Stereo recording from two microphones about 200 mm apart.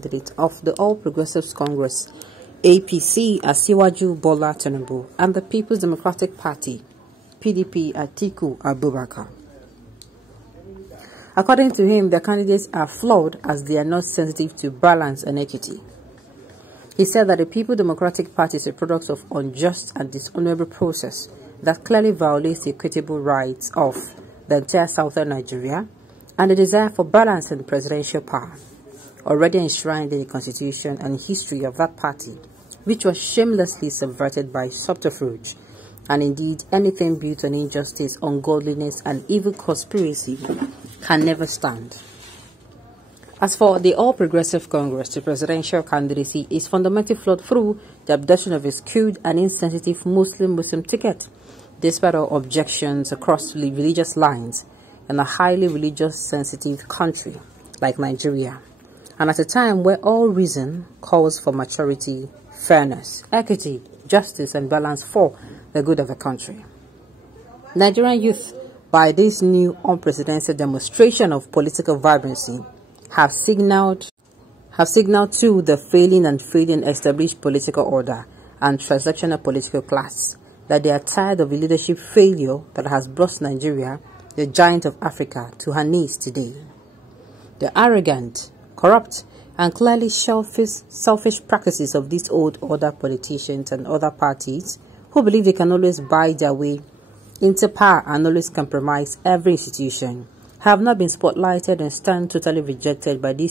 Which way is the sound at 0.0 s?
15° right (ahead or behind).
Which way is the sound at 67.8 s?
25° right (ahead or behind).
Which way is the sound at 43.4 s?
5° right (ahead or behind).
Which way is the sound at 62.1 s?
15° right (ahead or behind).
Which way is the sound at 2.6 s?
30° right (ahead or behind).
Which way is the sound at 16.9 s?
10° right (ahead or behind).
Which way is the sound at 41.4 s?
20° right (ahead or behind).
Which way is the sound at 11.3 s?
10° right (ahead or behind).